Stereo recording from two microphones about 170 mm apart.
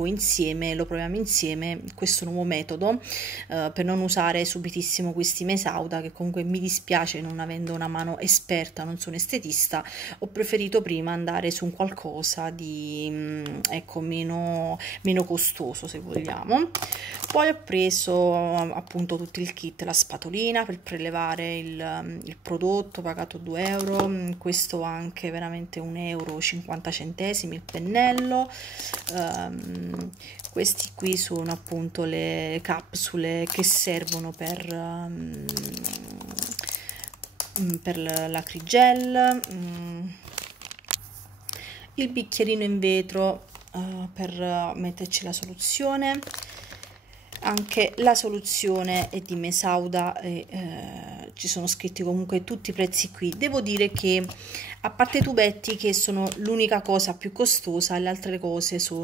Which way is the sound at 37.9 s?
10° right (ahead or behind).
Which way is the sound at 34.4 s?
Centre (ahead or behind).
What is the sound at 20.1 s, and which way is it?
Speech, 15° right (ahead or behind).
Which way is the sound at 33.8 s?
15° right (ahead or behind).